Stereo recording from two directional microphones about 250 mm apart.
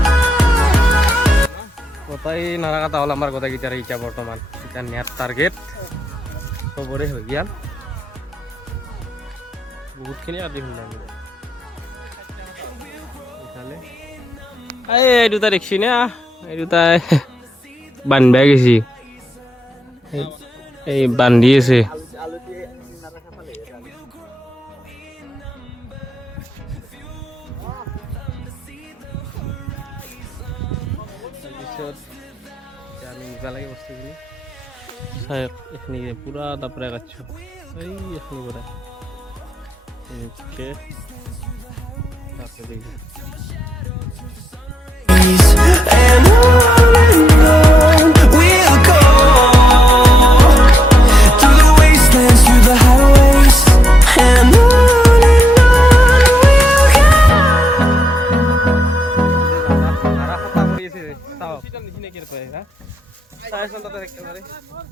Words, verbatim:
গোটাই নাৰা কটা হ'ল আমাৰ গোটেইকেইটাৰ এতিয়া বৰ্তমান এতিয়া নেট টাৰ্গেট চবৰে হৈ গ'ল বহুতখিনি আদি হ'ল ইফালে এই দুটা দেখছি না এই দুটাই বান্ধবা গেছি এই বান্ধি আছে আমি নিবা লাগে বস্তুখিনি চাই এখনি পুরা তারপরে কাটছো এই এখনি পুরা ওকে তারপরে দেখি Saya sontak tarik kembali.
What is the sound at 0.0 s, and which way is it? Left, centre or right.
Music, centre.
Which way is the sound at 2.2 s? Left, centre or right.
Centre.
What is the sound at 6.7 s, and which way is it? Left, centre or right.
Speech, centre.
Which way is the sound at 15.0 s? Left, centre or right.
Centre.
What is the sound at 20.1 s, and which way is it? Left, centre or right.
Speech, centre.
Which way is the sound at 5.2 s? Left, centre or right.
Centre.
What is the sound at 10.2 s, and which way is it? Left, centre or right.
Speech, centre.